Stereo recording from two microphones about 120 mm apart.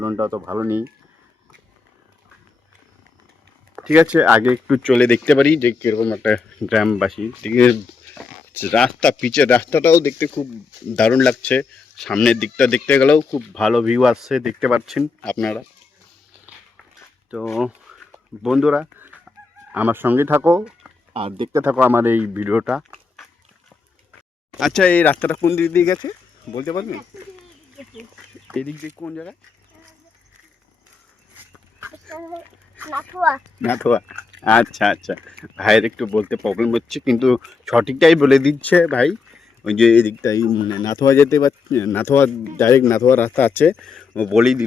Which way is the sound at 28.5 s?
10° left (ahead or behind).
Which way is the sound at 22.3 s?
10° right (ahead or behind).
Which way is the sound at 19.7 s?
15° right (ahead or behind).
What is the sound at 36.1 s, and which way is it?
Speech, 10° left (ahead or behind).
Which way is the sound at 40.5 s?
40° left (ahead or behind).